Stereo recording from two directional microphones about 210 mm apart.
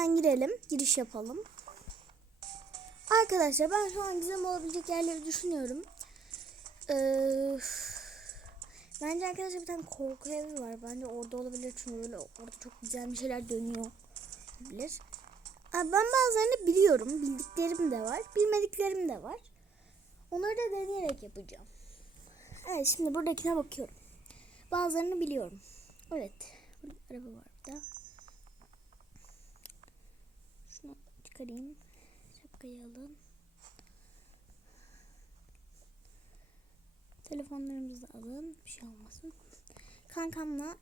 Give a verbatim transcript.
Girelim, giriş yapalım. Arkadaşlar ben şu an gizem olabilecek yerleri düşünüyorum. Ee, bence arkadaşlar bir tane korku evi var. Bence orada olabilir çünkü böyle orada çok güzel bir şeyler dönüyor olabilir. Ben bazılarını biliyorum, bildiklerim de var, bilmediklerim de var. Onları da deneyerek yapacağım. Evet, şimdi buradakine bakıyorum. Bazılarını biliyorum. Evet, burada araba var bir daha. Şunu çıkarayım. Şapkayı alın. Telefonlarımızı alın. Bir şey olmasın. Kankamla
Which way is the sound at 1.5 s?
30° right (ahead or behind).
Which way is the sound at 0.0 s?
15° right (ahead or behind).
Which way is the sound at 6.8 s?
Centre (ahead or behind).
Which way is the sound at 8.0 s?
Centre (ahead or behind).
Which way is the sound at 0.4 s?
15° right (ahead or behind).